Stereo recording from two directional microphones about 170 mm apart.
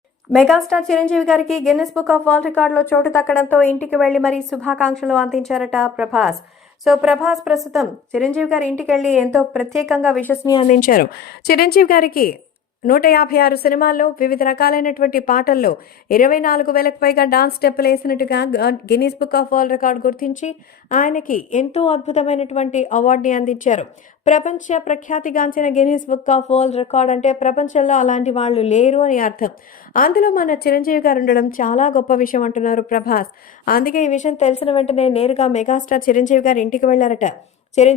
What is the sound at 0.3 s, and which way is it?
A woman's voice, centre (ahead or behind).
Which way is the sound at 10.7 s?
55° left (ahead or behind).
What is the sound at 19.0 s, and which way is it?
A woman's voice, 65° left (ahead or behind).